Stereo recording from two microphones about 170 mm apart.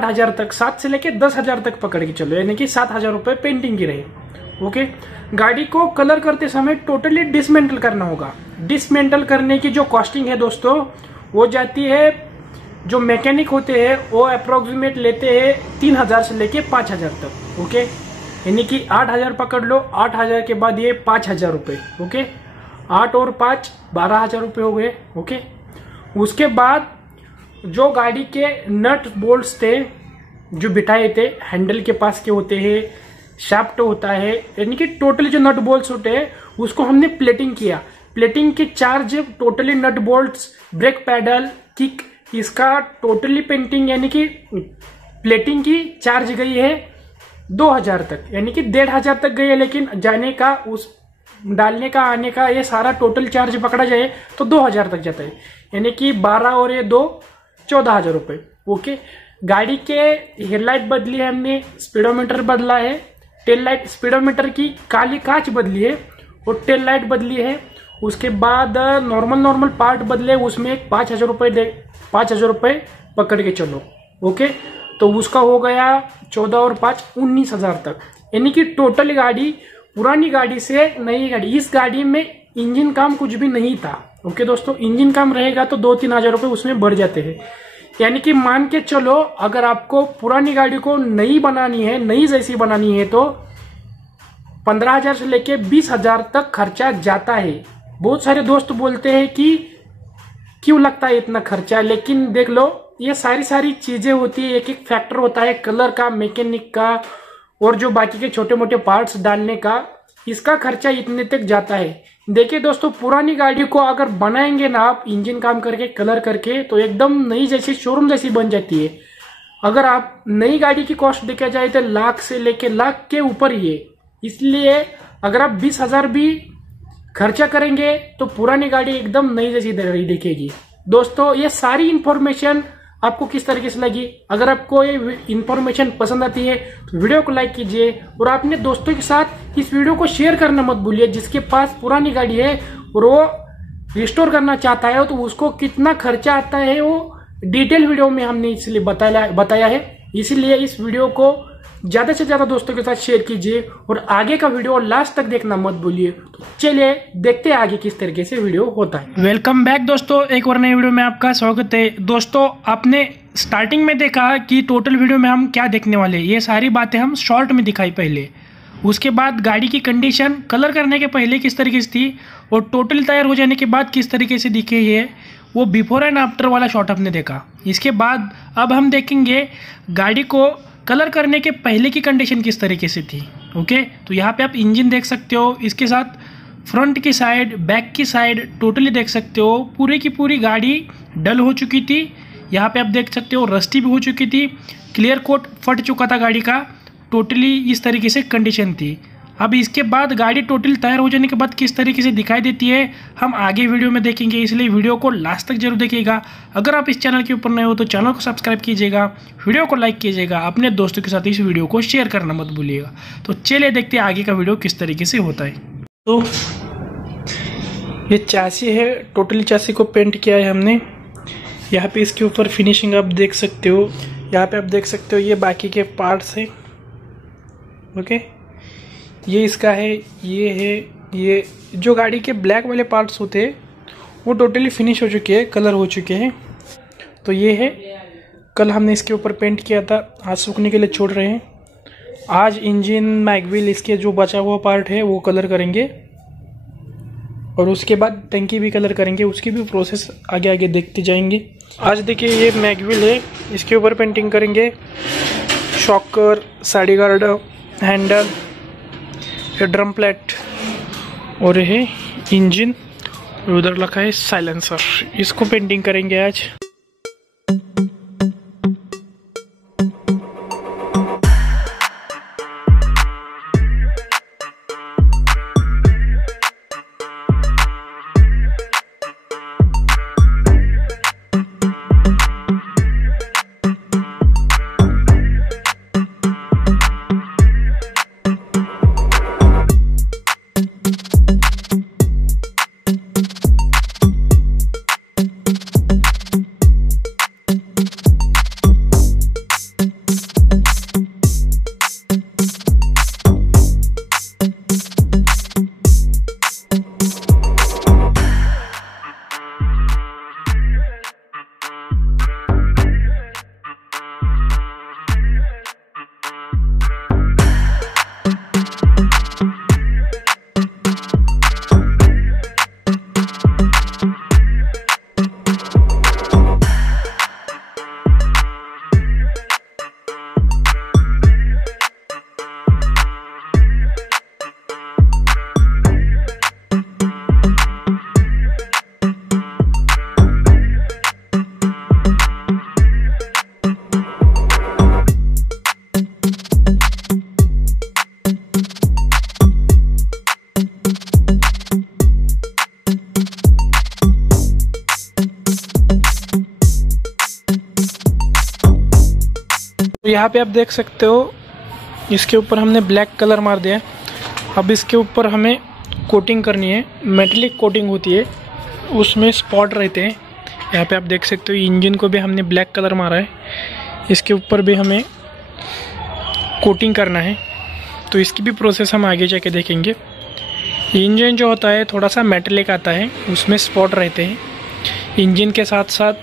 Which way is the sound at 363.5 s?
Centre (ahead or behind).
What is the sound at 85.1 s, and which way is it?
A woman's voice, 5° left (ahead or behind).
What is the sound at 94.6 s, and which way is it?
A woman's voice, 5° left (ahead or behind).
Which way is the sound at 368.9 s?
30° left (ahead or behind).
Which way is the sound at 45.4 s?
5° left (ahead or behind).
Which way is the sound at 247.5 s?
30° left (ahead or behind).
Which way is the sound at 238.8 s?
15° left (ahead or behind).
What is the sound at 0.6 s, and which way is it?
A woman's voice, 5° left (ahead or behind).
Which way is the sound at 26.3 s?
5° left (ahead or behind).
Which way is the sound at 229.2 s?
5° left (ahead or behind).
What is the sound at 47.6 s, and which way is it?
A woman's voice, 10° left (ahead or behind).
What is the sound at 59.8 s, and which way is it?
A woman's voice, 5° left (ahead or behind).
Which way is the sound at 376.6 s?
10° left (ahead or behind).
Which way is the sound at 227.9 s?
10° left (ahead or behind).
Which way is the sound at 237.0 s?
10° left (ahead or behind).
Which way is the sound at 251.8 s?
10° left (ahead or behind).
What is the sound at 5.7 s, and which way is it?
Speech, 5° right (ahead or behind).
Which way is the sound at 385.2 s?
Centre (ahead or behind).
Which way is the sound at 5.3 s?
5° left (ahead or behind).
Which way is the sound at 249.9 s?
20° left (ahead or behind).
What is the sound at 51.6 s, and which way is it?
A woman's voice, 5° left (ahead or behind).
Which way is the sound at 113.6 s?
Centre (ahead or behind).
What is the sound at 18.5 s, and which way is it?
Speech, 5° left (ahead or behind).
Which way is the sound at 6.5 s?
5° left (ahead or behind).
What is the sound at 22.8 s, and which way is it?
Speech, centre (ahead or behind).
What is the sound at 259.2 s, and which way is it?
A man's voice, 15° left (ahead or behind).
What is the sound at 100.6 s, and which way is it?
Speech, centre (ahead or behind).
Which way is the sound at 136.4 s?
10° left (ahead or behind).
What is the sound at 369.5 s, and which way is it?
Speech, 20° left (ahead or behind).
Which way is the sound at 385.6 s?
10° right (ahead or behind).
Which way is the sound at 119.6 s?
5° left (ahead or behind).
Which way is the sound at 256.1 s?
5° left (ahead or behind).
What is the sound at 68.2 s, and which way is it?
A woman's voice, 10° left (ahead or behind).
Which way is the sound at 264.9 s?
Centre (ahead or behind).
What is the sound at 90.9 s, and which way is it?
Speech, 5° left (ahead or behind).